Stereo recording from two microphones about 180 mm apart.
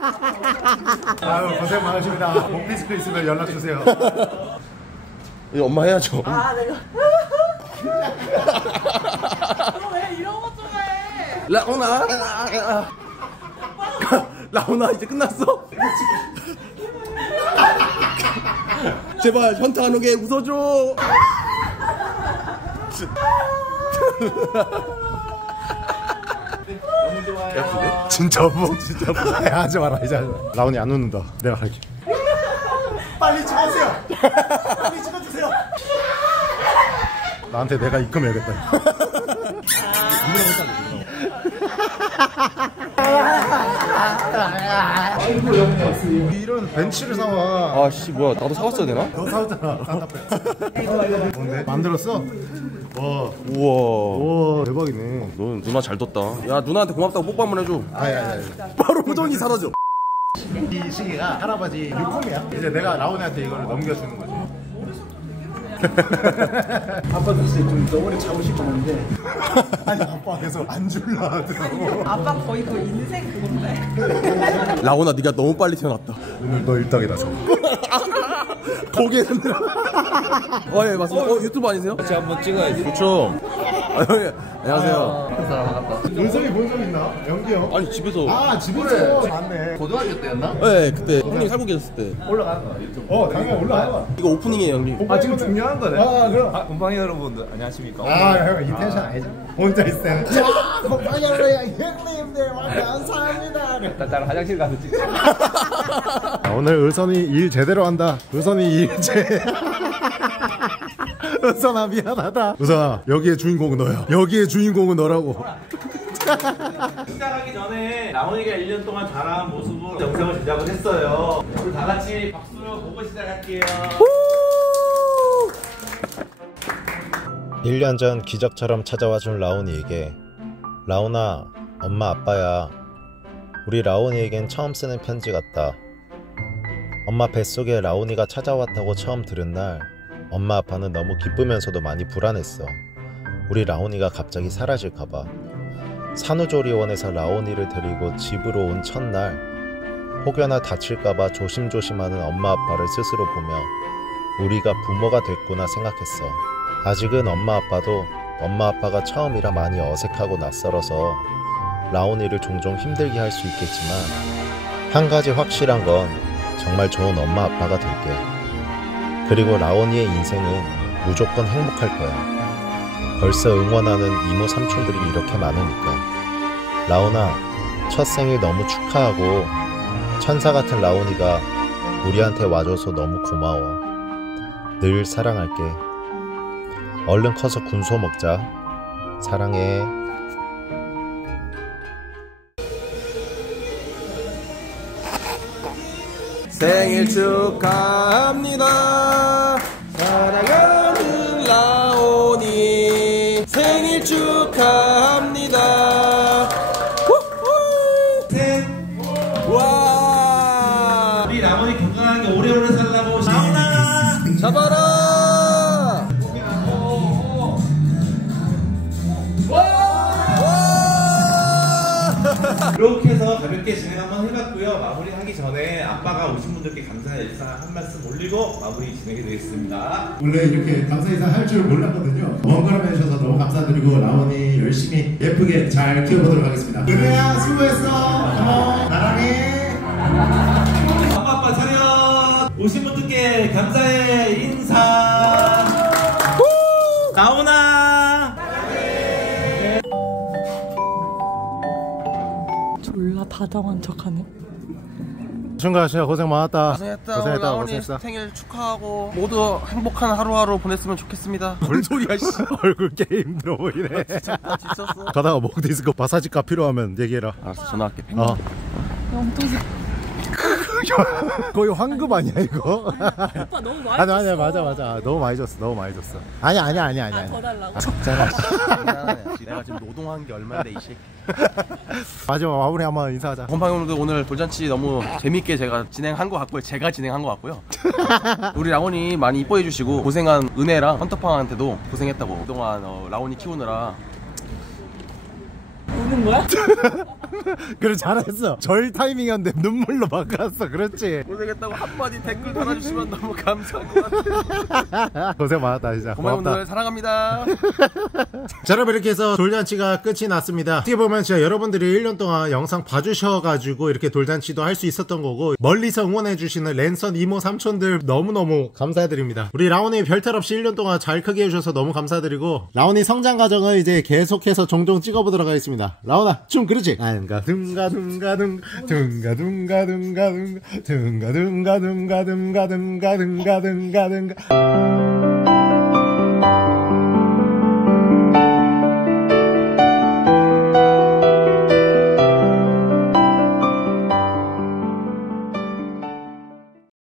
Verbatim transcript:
아유, 고생 많으십니다. 몸디스크 있으면 연락 주세요. 이거 엄마 해야죠. 아, 내가. 너 왜 이런 거 좋아해? 라오나. 라오나 이제 끝났어? 제발 현타 안 오게 웃어줘. 너무 좋아요. 진짜 뭐 진짜 뭐 하지 마라 이제. 라온이 안 웃는다. 내가 할게. 빨리 찍어주세요. 빨리 찍어주세요. 나한테 내가 입금해야겠다. 아이고 형님 이런 벤츠를 사와. 아씨 뭐야 나도 사왔어야 되나? 너 사왔잖아. 산타페. 뭔데? 만들었어? 와. 우와. 우와 대박이네. 너 누나 잘 뒀다. 야 누나한테 고맙다고 뽀뽀 한번 해줘. 아니 아니 아니. 바로 표정이 사라져. 이 시계가 할아버지 유품이야. 이제 내가 라온이한테 이걸 넘겨주는 거지. 아빠도 글쎄 좀 너머리 잡으실 뻔했는데 아니 아빠 계속 안 줄라 하더라고. 아빠 거의 그 인생 그건데. 라온아 네가 너무 빨리 태어났다. 오늘 너 일당이다 저. 거기에 흔들어. 어 예 맞습니다. 어 유튜브 아니세요? 같이 한번 찍어야지. 그렇죠. 아, 형님 안녕하세요. 한 사람 반갑다. 은성이 본 적 있나? 연기요? 아니 집에서. 아 집에서? 그래. 맞네. 고등학교 때였나? 네 그때 형님 살고 계셨을 때. 올라간 거 유튜브. 어 당연히 올라간 거. 이거 오프닝이에요 형님. 아 지금 중요한 거네. 아 그럼. 아 곰팡이 여러분들 안녕하십니까? 아 형 이 텐션 아니죠? 혼자 있어요. 자 곰팡이 여러분 형님들 감사합니다. 따따라 화장실 가서 찍자. 아, 오늘 을선이 일 제대로 한다. 을선이 일 제. 은선아 미안하다. 은선아 여기의 주인공은 너야. 여기의 주인공은 너라고. 시작하기 전에 라온이가 일 년 동안 자라한 모습으로 영상을 제작을 했어요. 우리 다 같이 박수로 보고 시작할게요. 일 년 전 기적처럼 찾아와준 라온이에게 라온아 엄마 아빠야. 우리 라온이에겐 처음 쓰는 편지 같다. 엄마 뱃속에 라온이가 찾아왔다고 처음 들은 날 엄마 아빠는 너무 기쁘면서도 많이 불안했어. 우리 라온이가 갑자기 사라질까봐. 산후조리원에서 라온이를 데리고 집으로 온 첫날 혹여나 다칠까봐 조심조심하는 엄마 아빠를 스스로 보며 우리가 부모가 됐구나 생각했어. 아직은 엄마 아빠도 엄마 아빠가 처음이라 많이 어색하고 낯설어서 라온이를 종종 힘들게 할 수 있겠지만 한 가지 확실한 건 정말 좋은 엄마 아빠가 될게. 그리고 라온이의 인생은 무조건 행복할 거야. 벌써 응원하는 이모 삼촌들이 이렇게 많으니까. 라온아 첫 생일 너무 축하하고 천사 같은 라온이가 우리한테 와줘서 너무 고마워. 늘 사랑할게. 얼른 커서 군소 먹자. 사랑해. 생일 축하합니다. 사랑하는 라온이 생일 축하합니다. 셋. 와. 우리 라온이 건강하게 오래오래 살라고. 라온아 잡아라. 이렇게 해서 가볍게 진행 한번 해봤고요. 마무리하기 전에 아빠가 오신 분들께 감사의 인사 한 말씀 올리고 마무리 진행해드리겠습니다. 원래 이렇게 감사 인사 할 줄 몰랐거든요. 먼 걸음 해주셔서 너무 감사드리고 라온이 열심히 예쁘게 잘 키워보도록 하겠습니다. 은혜야 수고했어. 고마워. 나랑해. 아빠 아빠 차렷. 오신 분들께 감사의 인사. 라온아. 졸라 다정한 척하네. 준가 씨가 고생 많았다. 고생했다. 고생했다. 라온이 고생했다. 생일 축하하고 모두 행복한 하루하루 보냈으면 좋겠습니다. 뭔 소리야 씨. 얼굴 꽤 힘들어 보이네. 진짜 지쳤어. 가다가 목 디스크 마사지가 필요하면 얘기해라. 알았어 전화할게. 어. 영통사. 거의 황금 아니야 이거? 오빠 너무 많이 줬어. 아니 아니 맞아 맞아 너무 많이 줬어 너무 많이 줬어. 아니 아니 아니 아니 아니. 더 달라고? 적잖아. 내가 지금 노동한 게 얼마인데 이 새끼. 마지막 마무리 한번 인사하자. 곰팡이분들 오늘 돌잔치 너무 재밌게 제가 진행한 것 같고요. 제가 진행한 것 같고요. 우리 라온이 많이 이뻐해 주시고 고생한 은혜랑 헌터팡한테도 고생했다고. 그동안 어, 라온이 키우느라. 우는 거야? 그래 잘했어. 절 타이밍이었는데 눈물로 바꿨어. 그렇지. 고생했다고 한마디 댓글 달아주시면 너무 감사할 것 같아요. 고생 많았다 진짜. 고마워분들 사랑합니다. 자 여러분 이렇게 해서 돌잔치가 끝이 났습니다. 어떻게 보면 진짜 여러분들이 일 년 동안 영상 봐주셔가지고 이렇게 돌잔치도 할 수 있었던 거고 멀리서 응원해주시는 랜선 이모 삼촌들 너무너무 감사드립니다. 우리 라온이 별탈 없이 일 년 동안 잘 크게 해주셔서 너무 감사드리고 라온이 성장 과정을 이제 계속해서 종종 찍어보도록 하겠습니다. 라온아 춤 그렇지? 둥가 둥가 둥가 둥 둥가 둥가 둥가 둥 둥가 둥가 둥가 둥가 둥가 둥가 둥가 둥가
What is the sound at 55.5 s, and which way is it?
Speech, 5° left (ahead or behind).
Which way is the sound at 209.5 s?
35° left (ahead or behind).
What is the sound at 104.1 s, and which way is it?
A man's voice, centre (ahead or behind).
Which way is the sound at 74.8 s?
20° left (ahead or behind).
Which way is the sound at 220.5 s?
15° left (ahead or behind).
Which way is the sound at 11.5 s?
10° right (ahead or behind).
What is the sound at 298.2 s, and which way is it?
Speech, 25° right (ahead or behind).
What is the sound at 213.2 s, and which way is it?
Music, 75° left (ahead or behind).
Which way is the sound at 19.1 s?
45° right (ahead or behind).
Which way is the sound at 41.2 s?
5° left (ahead or behind).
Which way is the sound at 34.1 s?
10° left (ahead or behind).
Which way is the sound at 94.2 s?
25° left (ahead or behind).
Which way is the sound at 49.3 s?
10° right (ahead or behind).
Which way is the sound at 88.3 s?
60° left (ahead or behind).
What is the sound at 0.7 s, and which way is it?
Speech, 25° right (ahead or behind).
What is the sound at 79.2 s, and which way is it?
Speech, 15° right (ahead or behind).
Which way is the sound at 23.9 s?
Centre (ahead or behind).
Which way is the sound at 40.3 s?
5° left (ahead or behind).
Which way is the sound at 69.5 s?
30° left (ahead or behind).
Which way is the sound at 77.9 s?
10° right (ahead or behind).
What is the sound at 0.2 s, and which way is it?
A man's voice, 45° right (ahead or behind).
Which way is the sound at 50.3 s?
Centre (ahead or behind).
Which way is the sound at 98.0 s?
65° left (ahead or behind).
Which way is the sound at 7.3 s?
20° left (ahead or behind).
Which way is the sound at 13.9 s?
10° right (ahead or behind).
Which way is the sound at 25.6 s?
5° left (ahead or behind).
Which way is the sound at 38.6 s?
25° left (ahead or behind).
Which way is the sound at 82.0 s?
35° right (ahead or behind).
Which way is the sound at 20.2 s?
10° right (ahead or behind).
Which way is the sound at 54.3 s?
15° right (ahead or behind).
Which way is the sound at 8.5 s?
5° right (ahead or behind).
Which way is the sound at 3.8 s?
25° right (ahead or behind).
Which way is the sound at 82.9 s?
10° right (ahead or behind).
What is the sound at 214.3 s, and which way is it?
Music, 25° left (ahead or behind).